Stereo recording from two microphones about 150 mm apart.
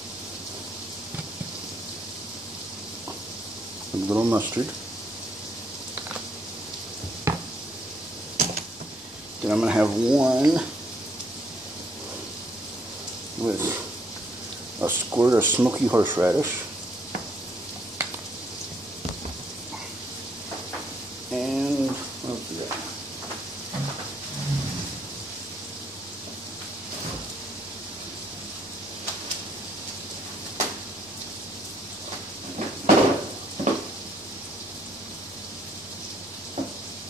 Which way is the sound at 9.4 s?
5° right (ahead or behind).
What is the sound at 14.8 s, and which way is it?
Speech, 15° right (ahead or behind).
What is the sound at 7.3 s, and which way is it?
Sizzle, 20° right (ahead or behind).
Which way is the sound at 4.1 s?
15° right (ahead or behind).